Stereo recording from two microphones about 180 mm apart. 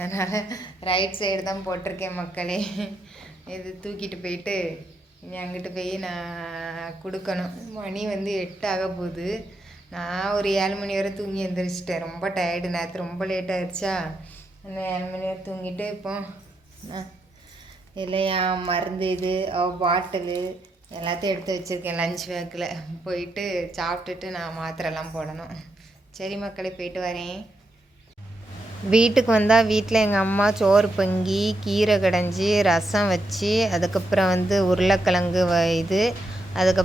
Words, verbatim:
அதனால் right side தான் போட்டிருக்கேன் மக்களே. இது தூக்கிட்டு போயிட்டு இனி அங்கிட்டு போய் நான் கொடுக்கணும். மணி வந்து எட்டாக போகுது. நான் ஒரு ஏழு மணி வரை தூங்கி எழுந்திரிச்சிட்டேன். ரொம்ப டயர்டு, நேற்று ரொம்ப லேட் ஆகிடுச்சா. அந்த ஏழு மணி வரை தூங்கிட்டு இப்போ இல்லையா மருந்து இது பாட்டிலு எல்லாத்தையும் எடுத்து வச்சுருக்கேன் லஞ்ச் பேக்கில். போயிட்டு சாப்பிட்டுட்டு நான் மாத்திரைலாம் போடணும். சரி மக்களே, போயிட்டு வரேன். வீட்டுக்கு வந்தால் வீட்டில் எங்கள் அம்மா சோறு பொங்கி கீரை கடைஞ்சி ரசம் வச்சு அதுக்கப்புறம் வந்து உருளைக்கிழங்கு இது அதுக்கப்புறம்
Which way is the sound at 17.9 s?
30° right (ahead or behind).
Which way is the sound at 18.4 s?
30° right (ahead or behind).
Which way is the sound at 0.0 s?
15° left (ahead or behind).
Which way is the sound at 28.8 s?
5° right (ahead or behind).